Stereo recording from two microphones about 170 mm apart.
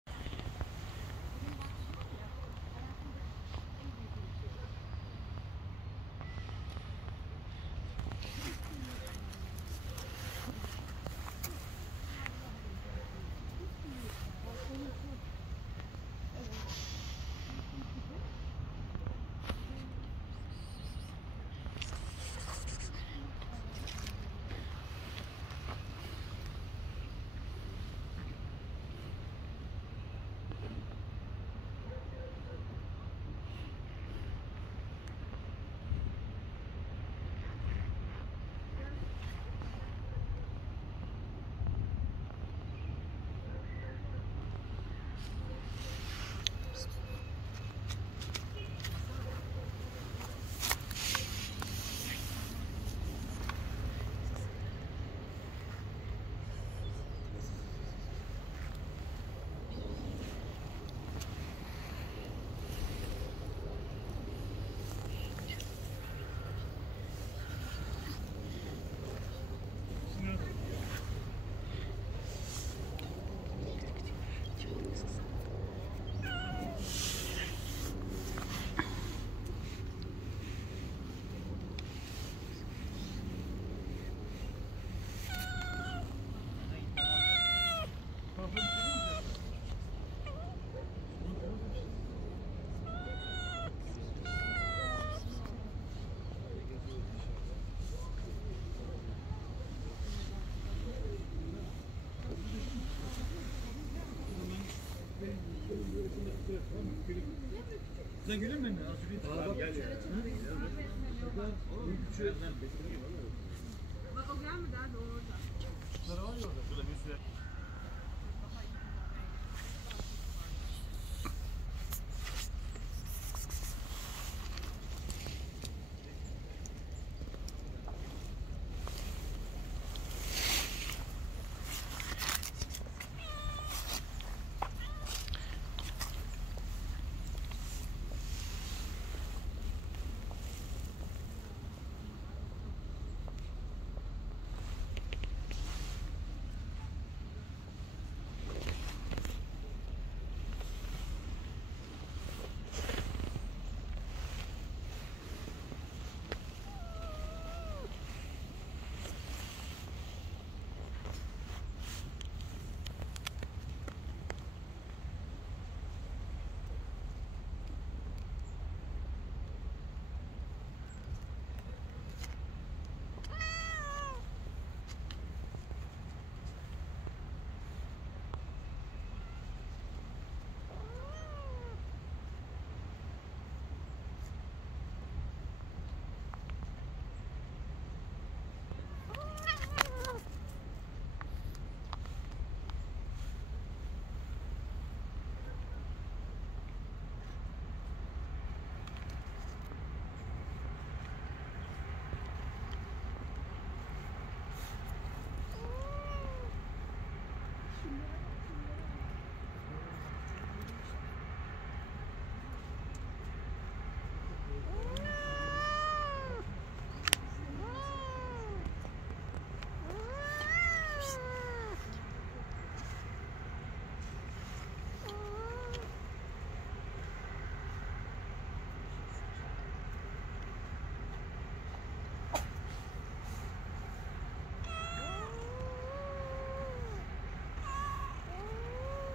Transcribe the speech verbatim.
Sen gülün mü? Aa bak gel ya. Bak o gelmedi abi orada. Şurada var ya orada. Şurada bir sürü.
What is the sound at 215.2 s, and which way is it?
Baby cry, 20° left (ahead or behind).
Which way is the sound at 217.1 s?
15° right (ahead or behind).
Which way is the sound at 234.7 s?
10° left (ahead or behind).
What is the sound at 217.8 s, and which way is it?
Cat, 5° left (ahead or behind).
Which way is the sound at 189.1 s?
30° left (ahead or behind).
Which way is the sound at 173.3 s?
30° left (ahead or behind).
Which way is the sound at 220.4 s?
15° left (ahead or behind).